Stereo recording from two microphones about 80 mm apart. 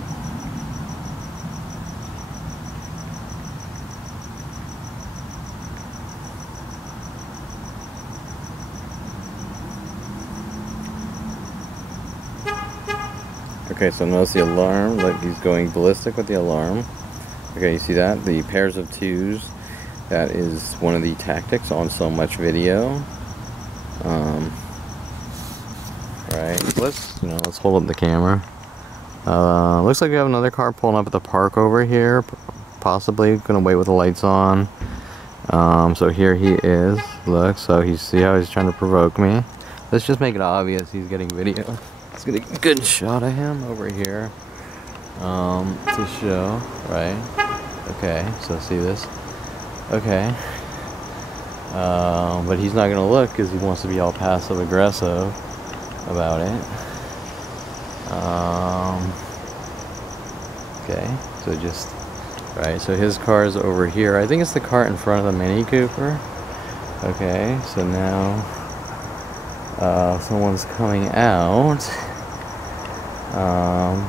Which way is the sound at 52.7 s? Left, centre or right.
Centre.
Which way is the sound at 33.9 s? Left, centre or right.
Centre.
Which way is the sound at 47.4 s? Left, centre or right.
Centre.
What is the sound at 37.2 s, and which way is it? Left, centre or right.
Speech, centre.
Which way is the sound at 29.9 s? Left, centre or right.
Right.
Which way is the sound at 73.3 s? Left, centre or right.
Centre.